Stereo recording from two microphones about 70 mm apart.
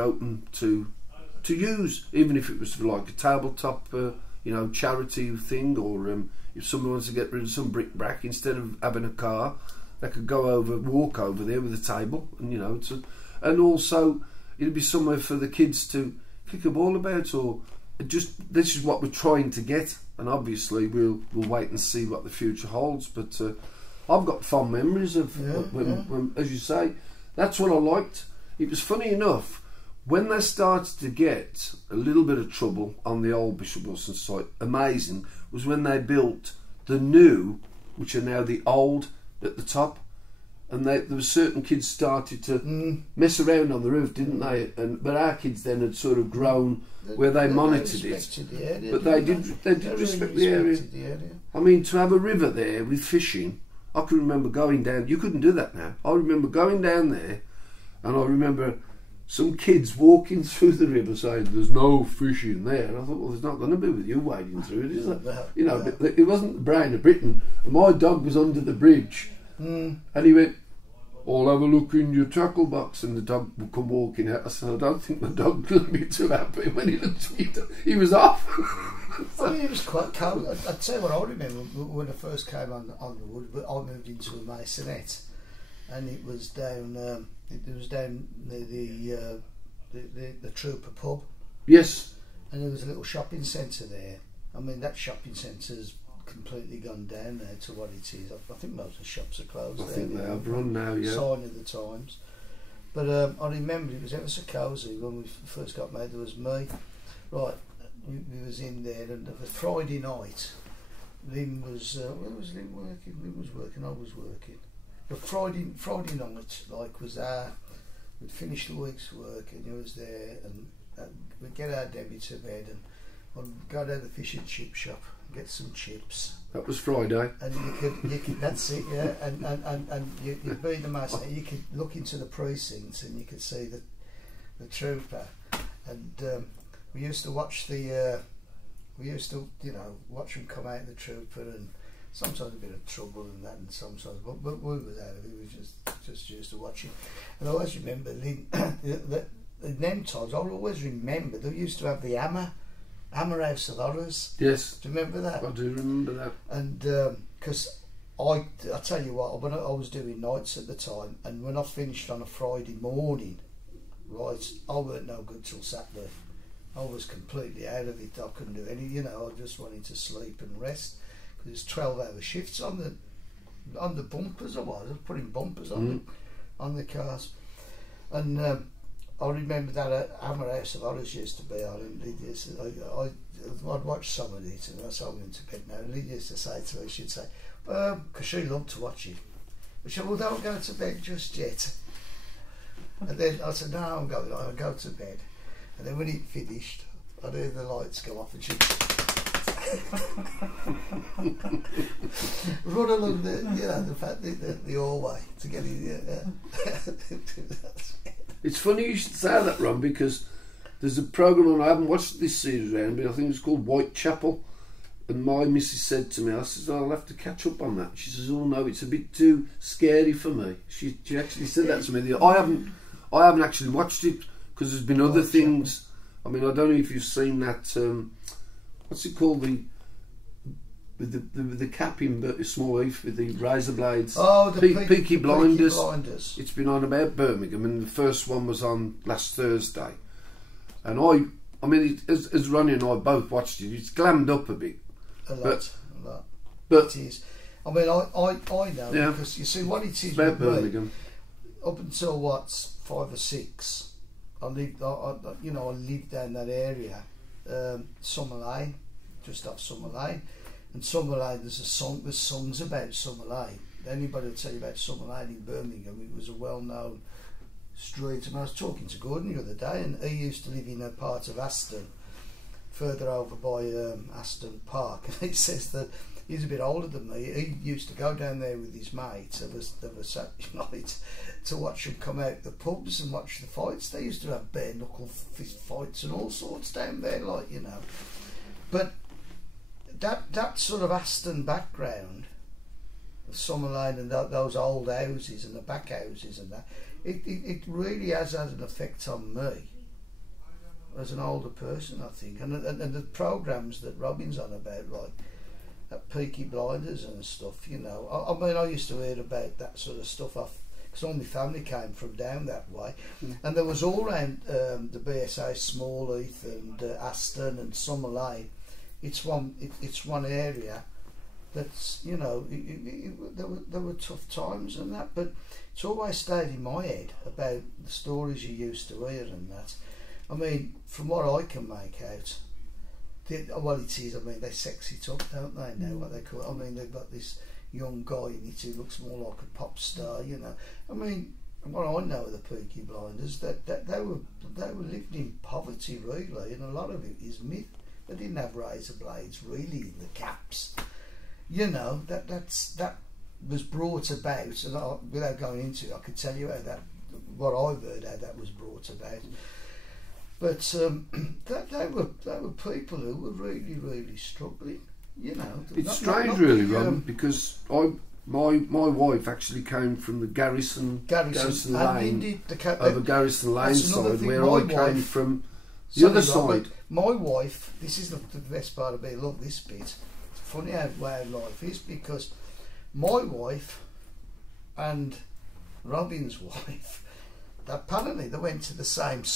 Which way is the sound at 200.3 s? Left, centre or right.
Centre.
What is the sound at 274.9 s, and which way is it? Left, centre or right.
Speech, centre.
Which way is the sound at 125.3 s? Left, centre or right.
Centre.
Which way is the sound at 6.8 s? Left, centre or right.
Right.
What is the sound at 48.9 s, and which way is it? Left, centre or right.
Speech, centre.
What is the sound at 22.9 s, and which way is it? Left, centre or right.
Speech, centre.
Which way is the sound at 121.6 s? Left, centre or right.
Centre.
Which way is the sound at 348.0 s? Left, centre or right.
Centre.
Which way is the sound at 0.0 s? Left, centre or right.
Centre.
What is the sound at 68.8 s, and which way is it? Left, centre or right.
Speech, centre.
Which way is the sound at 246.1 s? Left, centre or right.
Centre.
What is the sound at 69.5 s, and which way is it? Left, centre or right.
A man's voice, centre.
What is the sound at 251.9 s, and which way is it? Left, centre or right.
Speech, centre.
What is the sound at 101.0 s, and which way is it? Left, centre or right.
Speech, centre.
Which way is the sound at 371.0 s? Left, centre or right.
Centre.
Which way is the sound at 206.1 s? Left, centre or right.
Centre.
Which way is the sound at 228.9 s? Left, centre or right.
Centre.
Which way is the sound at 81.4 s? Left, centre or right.
Centre.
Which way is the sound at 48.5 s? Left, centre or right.
Centre.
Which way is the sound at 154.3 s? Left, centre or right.
Centre.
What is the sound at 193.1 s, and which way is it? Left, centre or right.
Speech, centre.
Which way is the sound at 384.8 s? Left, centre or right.
Centre.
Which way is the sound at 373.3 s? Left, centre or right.
Centre.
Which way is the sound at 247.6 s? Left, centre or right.
Centre.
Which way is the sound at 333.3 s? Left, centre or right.
Centre.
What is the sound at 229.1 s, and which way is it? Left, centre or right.
Speech, centre.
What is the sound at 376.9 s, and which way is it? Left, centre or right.
Speech, centre.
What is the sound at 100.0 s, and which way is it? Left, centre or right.
Speech, centre.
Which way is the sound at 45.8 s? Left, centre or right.
Centre.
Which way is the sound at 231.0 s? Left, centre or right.
Centre.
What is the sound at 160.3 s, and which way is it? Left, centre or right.
Speech, centre.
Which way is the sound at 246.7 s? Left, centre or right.
Centre.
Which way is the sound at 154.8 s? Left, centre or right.
Centre.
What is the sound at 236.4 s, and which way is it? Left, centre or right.
Speech, centre.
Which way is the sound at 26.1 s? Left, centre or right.
Centre.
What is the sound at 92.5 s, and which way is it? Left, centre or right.
Speech, centre.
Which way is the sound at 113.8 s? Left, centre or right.
Centre.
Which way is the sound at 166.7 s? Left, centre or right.
Centre.